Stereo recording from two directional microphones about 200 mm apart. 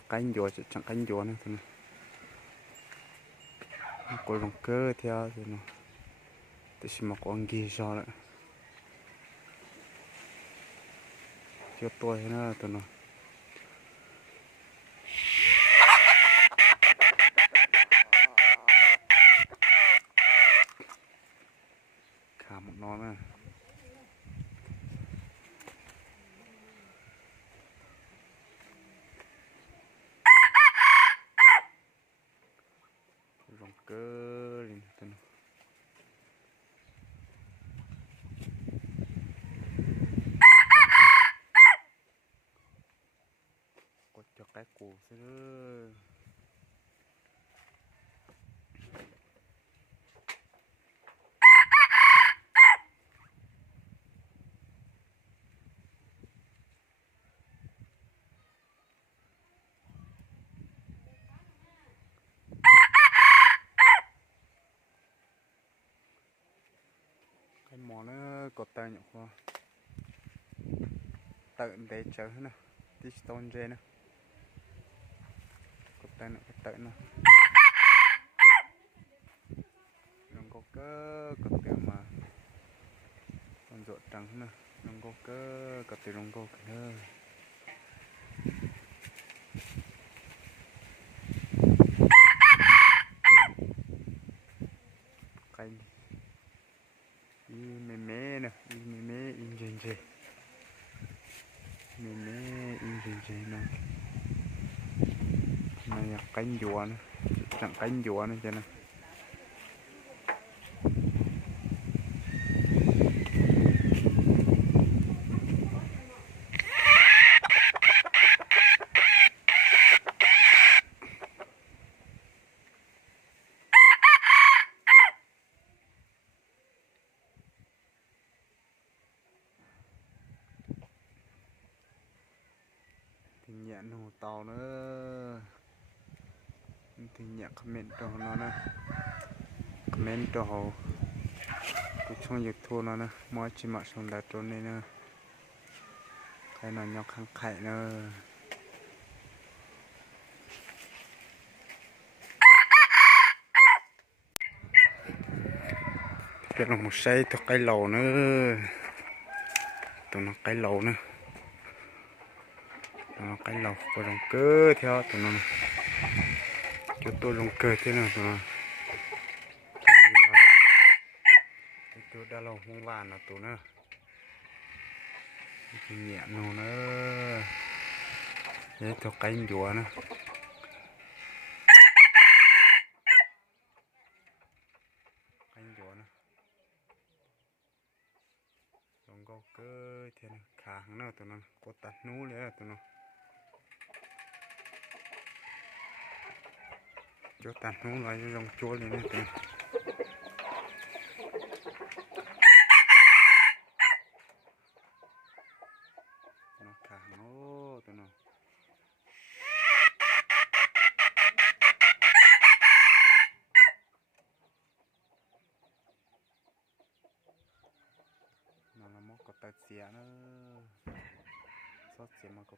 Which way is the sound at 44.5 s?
10° left (ahead or behind).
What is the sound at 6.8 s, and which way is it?
Speech, 15° left (ahead or behind).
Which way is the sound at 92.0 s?
5° right (ahead or behind).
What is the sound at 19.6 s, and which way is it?
Crow, 20° left (ahead or behind).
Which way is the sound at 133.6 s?
5° right (ahead or behind).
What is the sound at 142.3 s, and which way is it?
Speech, 5° right (ahead or behind).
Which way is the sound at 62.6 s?
5° right (ahead or behind).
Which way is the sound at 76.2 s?
5° left (ahead or behind).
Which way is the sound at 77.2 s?
5° right (ahead or behind).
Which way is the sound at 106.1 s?
5° left (ahead or behind).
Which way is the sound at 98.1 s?
10° left (ahead or behind).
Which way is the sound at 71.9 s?
10° left (ahead or behind).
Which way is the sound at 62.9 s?
5° left (ahead or behind).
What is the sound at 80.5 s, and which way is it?
Speech, 10° left (ahead or behind).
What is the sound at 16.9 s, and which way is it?
Fowl, 20° left (ahead or behind).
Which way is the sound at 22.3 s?
15° left (ahead or behind).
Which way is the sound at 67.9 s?
15° left (ahead or behind).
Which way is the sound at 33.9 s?
5° left (ahead or behind).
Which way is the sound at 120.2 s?
15° left (ahead or behind).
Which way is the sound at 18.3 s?
20° left (ahead or behind).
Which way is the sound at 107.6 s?
10° left (ahead or behind).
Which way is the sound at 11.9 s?
10° left (ahead or behind).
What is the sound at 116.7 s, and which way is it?
Chicken, 10° left (ahead or behind).